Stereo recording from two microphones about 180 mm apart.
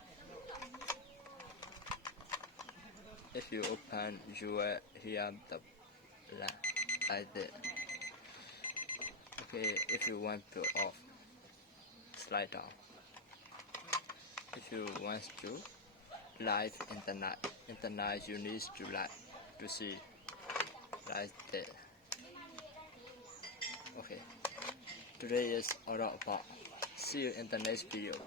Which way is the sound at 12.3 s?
60° left (ahead or behind).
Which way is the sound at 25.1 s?
55° left (ahead or behind).